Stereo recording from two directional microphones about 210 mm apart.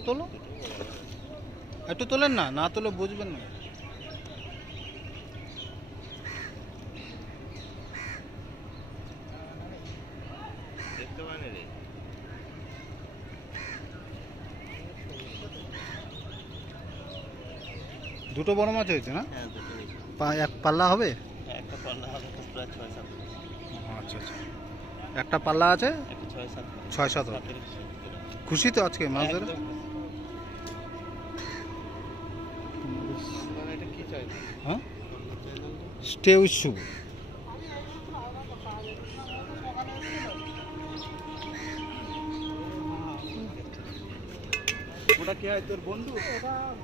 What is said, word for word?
তোলো একটু তোলেন না, না তোলে বুঝবেন না। দুটো বড় মাছ হয়েছে না? এক পাল্লা হবে? একটা পাল্লা হবে প্রায় ছয় সাত। আচ্ছা আচ্ছা, একটা পাল্লা আছে ছয় সাত। খুশি তো আজকে মাছ ধরে? হ্যাঁ, স্টে উইথ শুভ। ওটা কি হয় তোর বন্ধু?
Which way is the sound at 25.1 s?
5° left (ahead or behind).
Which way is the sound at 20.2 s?
15° left (ahead or behind).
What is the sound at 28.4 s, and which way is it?
Speech, 10° left (ahead or behind).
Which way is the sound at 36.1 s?
35° left (ahead or behind).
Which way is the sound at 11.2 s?
50° left (ahead or behind).